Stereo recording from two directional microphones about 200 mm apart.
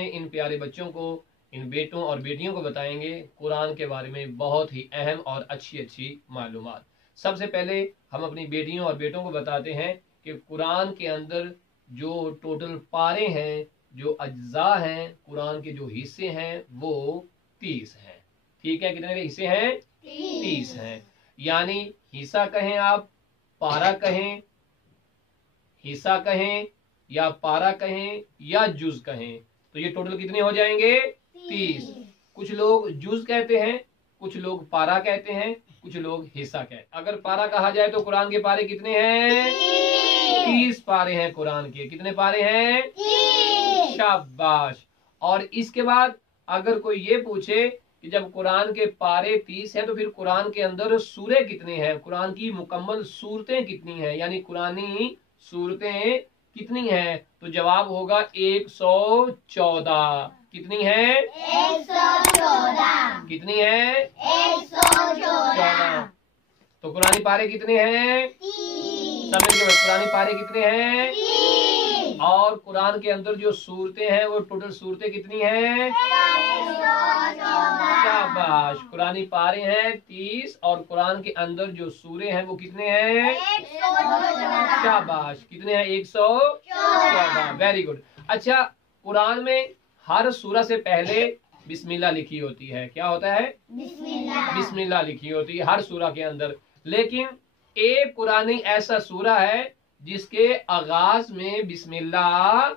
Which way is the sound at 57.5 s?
10° left (ahead or behind).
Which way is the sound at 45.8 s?
5° left (ahead or behind).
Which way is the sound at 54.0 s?
5° left (ahead or behind).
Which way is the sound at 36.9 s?
10° left (ahead or behind).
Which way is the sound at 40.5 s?
10° left (ahead or behind).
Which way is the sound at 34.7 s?
5° left (ahead or behind).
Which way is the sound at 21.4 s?
10° left (ahead or behind).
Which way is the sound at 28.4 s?
10° left (ahead or behind).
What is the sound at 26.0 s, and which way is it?
A man's voice, 10° left (ahead or behind).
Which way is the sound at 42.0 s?
10° left (ahead or behind).